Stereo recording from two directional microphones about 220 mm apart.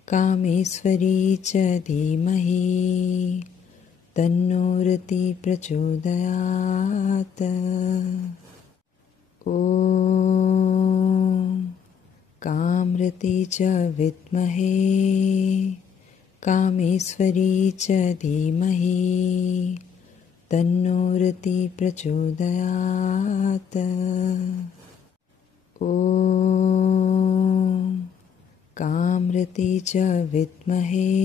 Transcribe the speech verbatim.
कामेश्वरी च धीमहि तन्नो रतिः प्रचोदयात्। ॐ कामरती च विद्महे कामेश्वरी च धीमहि तन्नो रतिः प्रचोदयात्। ॐ कामरती च विद्महे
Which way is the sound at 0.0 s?
35° left (ahead or behind).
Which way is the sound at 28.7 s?
35° left (ahead or behind).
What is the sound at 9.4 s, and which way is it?
Mantra, 35° left (ahead or behind).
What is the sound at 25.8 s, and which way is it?
Mantra, 35° left (ahead or behind).